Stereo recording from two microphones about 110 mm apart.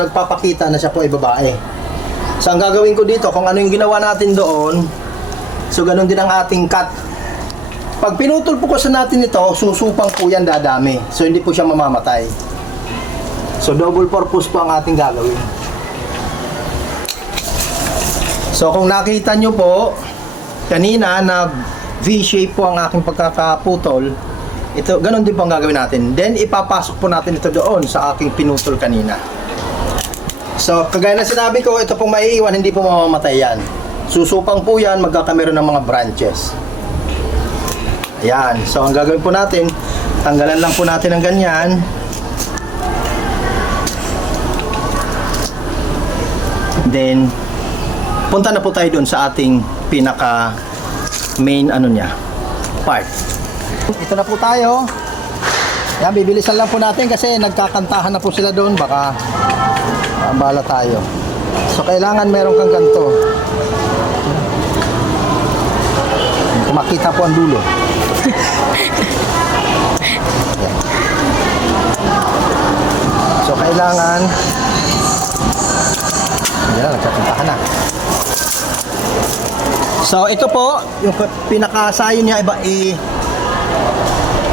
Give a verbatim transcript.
Nagpapakita na siya po ay babae. So ang gagawin ko dito, kung ano yung ginawa natin doon, so ganun din ang ating cut. Pag pinutol po kasi natin ito, susupang po yan dadami. So hindi po siya mamamatay. So double purpose po ang ating gagawin. So kung nakita nyo po, kanina na V-shape po ang aking pagkakaputol, ito, ganun din po ang gagawin natin. Then ipapasok po natin ito doon sa aking pinutol kanina. So kagaya na sinabi ko, ito pong maiiwan, hindi po mamamatay yan. Susupang po yan, magkakameron ng mga branches. Ayan, so ang gagawin po natin, tanggalan lang po natin ng ganyan. Then punta na po tayo doon sa ating pinaka main ano niya, part. Ito na po tayo. Yan, bibilisan lang po natin kasi nagkakantahan na po sila doon, baka abala tayo. So kailangan meron kang ganito. Kung makita po ang dulo. So kailangan, yan na, nagkakantahan na. So ito po, yung pinakasayo niya iba eh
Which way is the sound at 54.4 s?
30° left (ahead or behind).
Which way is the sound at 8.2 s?
35° left (ahead or behind).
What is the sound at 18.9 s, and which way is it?
A man's voice, 20° left (ahead or behind).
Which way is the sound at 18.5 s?
40° left (ahead or behind).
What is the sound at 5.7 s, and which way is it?
A man's voice, 30° left (ahead or behind).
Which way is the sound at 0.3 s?
30° left (ahead or behind).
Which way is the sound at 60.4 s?
45° left (ahead or behind).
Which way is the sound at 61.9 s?
30° left (ahead or behind).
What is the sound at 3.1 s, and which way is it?
A man's voice, 25° left (ahead or behind).